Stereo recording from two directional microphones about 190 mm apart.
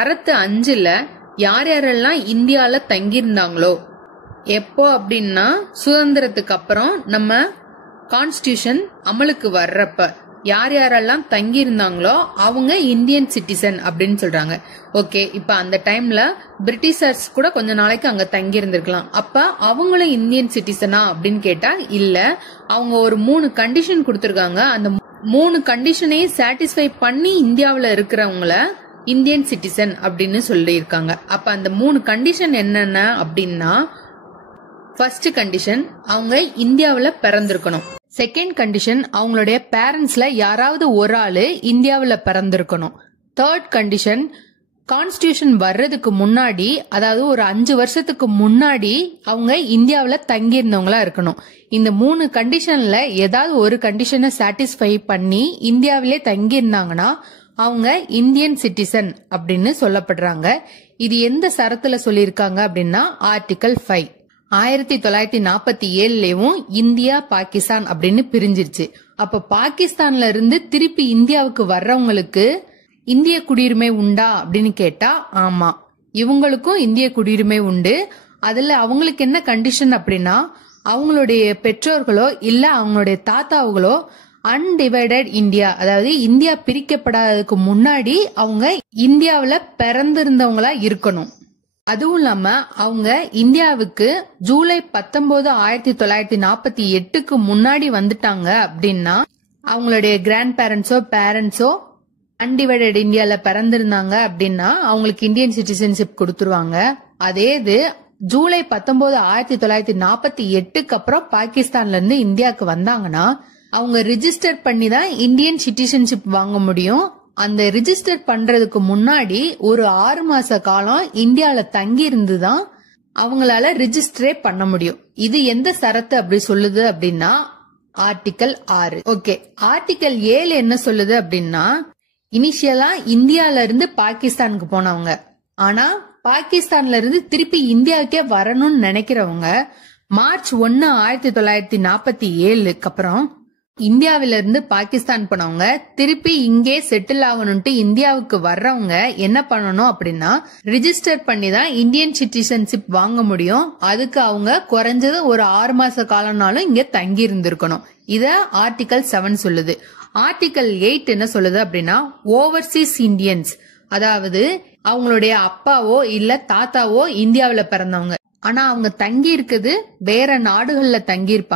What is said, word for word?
வாரத்து அஞ்சுல யார் யாரெல்லாம் இந்தியால தங்கியிருந்தாங்களோ, எப்போ அப்படின்னா சுதந்திரத்துக்கு அப்புறம் நம்ம கான்ஸ்டிடியூஷன் அமலுக்கு வர்றப்ப யார் யாரெல்லாம் தங்கி இருந்தாங்களோ அவங்க இந்தியன் சிட்டிசன் அப்படின்னு சொல்றாங்க. ஓகே, இப்ப அந்த டைம்ல பிரிட்டிஷர்ஸ் கூட கொஞ்ச நாளைக்கு அங்க தங்கி இருந்திருக்கலாம். அப்ப அவங்களும் இந்தியன் சிட்டிசனா அப்படின்னு கேட்டா இல்ல. அவங்க ஒரு மூணு கண்டிஷன் கொடுத்திருக்காங்க. அந்த மூணு கண்டிஷனையும் சாட்டிஸ்ஃபை பண்ணி இந்தியாவில இருக்கிறவங்கள இந்தியன் சிட்டிசன் அப்படின்னு சொல்லியிருக்காங்க. அப்ப அந்த மூணு கண்டிஷன் என்னென்ன அப்படின்னா, ஃபர்ஸ்ட் கண்டிஷன் அவங்க இந்தியாவில பிறந்திருக்கணும். செகண்ட் கண்டிஷன் அவங்களுடைய பேரண்ட்ஸ்ல யாராவது ஒரு ஆளு இந்தியாவில பிறந்திருக்கணும். தேர்ட் கண்டிஷன் கான்ஸ்டிடியூஷன் வர்றதுக்கு முன்னாடி, அதாவது ஒரு அஞ்சு வருஷத்துக்கு முன்னாடி அவங்க இந்தியாவில தங்கி இருந்தவங்களா இருக்கணும். இந்த மூணு கண்டிஷன்ல ஏதாவது ஒரு கண்டிஷனை சாட்டிஸ்ஃபை பண்ணி இந்தியாவிலே தங்கி இருந்தாங்கன்னா அவங்க இந்தியன் சிட்டிசன் அப்படின்னு சொல்லப்படுறாங்க. இது எந்த சரத்துல சொல்லியிருக்காங்க அப்படின்னா ஆர்டிகல் ஃபைவ். ஆயிரத்தி தொள்ளாயிரத்தி நாற்பத்தி ஏழுலயும் இந்தியா பாகிஸ்தான் அப்படின்னு பிரிஞ்சிருச்சு. அப்ப பாகிஸ்தான்ல இருந்து திருப்பி இந்தியாவுக்கு வர்றவங்களுக்கு இந்திய குடியுரிமை உண்டா அப்படின்னு கேட்டா ஆமா, இவங்களுக்கும் இந்திய குடியுரிமை உண்டு. அதுல அவங்களுக்கு என்ன கண்டிஷன் அப்படின்னா, அவங்களுடைய பெற்றோர்களோ இல்ல அவங்களுடைய தாத்தாவுகளோ அன்டிவைடட் இந்தியா, அதாவது இந்தியா பிரிக்கப்படாததுக்கு முன்னாடி அவங்க இந்தியாவில பிறந்திருந்தவங்களா இருக்கணும். அதுவும் இல்லாம அவங்க இந்தியாவுக்கு ஜூலை பத்தொன்பது ஆயிரத்தி தொள்ளாயிரத்தி நாற்பத்தி எட்டுக்கு முன்னாடி வந்துட்டாங்க அப்படின்னா அவங்களுடைய கிராண்ட் பேரண்ட்ஸோ பேரண்ட்ஸோ அன்டிவைடட் இந்தியால பிறந்திருந்தாங்க அப்படின்னா அவங்களுக்கு இந்தியன் சிட்டிசன்ஷிப் கொடுத்துருவாங்க. அதே இது ஜூலை பத்தொன்பது ஆயிரத்தி தொள்ளாயிரத்தி நாற்பத்தி எட்டுக்கு அப்புறம் பாகிஸ்தான்ல இருந்து இந்தியாவுக்கு வந்தாங்கன்னா அவங்க ரிஜிஸ்டர் பண்ணி தான் இந்தியன் சிட்டிசன்ஷிப் வாங்க முடியும். அந்த ரிஜிஸ்டர் பண்றதுக்கு முன்னாடி ஒரு ஆறு மாச காலம் இந்தியால தங்கி இருந்துதான் அவங்களால ரிஜிஸ்டரே பண்ண முடியும். இது எந்த சரத்து அப்படி சொல்லுது அப்படின்னா ஆர்டிகல் ஆறு. ஓகே, ஆர்டிகல் ஏழு என்ன சொல்லுது அப்படின்னா, இனிஷியலா இந்தியால இருந்து பாகிஸ்தானுக்கு போனவங்க, ஆனா பாகிஸ்தான்ல இருந்து திருப்பி இந்தியாவுக்கே வரணும்னு நினைக்கிறவங்க மார்ச் ஒன்னு ஆயிரத்தி தொள்ளாயிரத்தி நாற்பத்தி ஏழுக்கு அப்புறம் இந்தியாவில இருந்து பாகிஸ்தான் போனவங்க திருப்பி இங்கே செட்டில் ஆகணும்ட்டு இந்தியாவுக்கு வர்றவங்க என்ன பண்ணணும் அப்படின்னா ரிஜிஸ்டர் பண்ணி தான் இந்தியன் சிட்டிசன்ஷிப் வாங்க முடியும். அதுக்கு அவங்க குறைஞ்சது ஒரு ஆறு மாச காலம்னாலும் இங்க தங்கி இருந்திருக்கணும். இத ஆர்டிகல் செவன் சொல்லுது. ஆர்டிகல் எயிட் என்ன சொல்லுது அப்படின்னா, ஓவர்சீஸ் இந்தியன்ஸ், அதாவது அவங்களுடைய அப்பாவோ இல்ல தாத்தாவோ இந்தியாவில பிறந்தவங்க, ஆனா அவங்க தங்கி இருக்குது வேற நாடுகள்ல தங்கி இருப்பாங்க.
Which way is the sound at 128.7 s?
45° right (ahead or behind).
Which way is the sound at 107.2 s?
45° right (ahead or behind).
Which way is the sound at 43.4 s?
50° right (ahead or behind).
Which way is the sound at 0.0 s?
55° right (ahead or behind).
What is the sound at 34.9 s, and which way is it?
A woman's voice, 55° right (ahead or behind).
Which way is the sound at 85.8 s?
45° right (ahead or behind).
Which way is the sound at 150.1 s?
45° right (ahead or behind).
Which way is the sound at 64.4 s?
50° right (ahead or behind).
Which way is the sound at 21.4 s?
60° right (ahead or behind).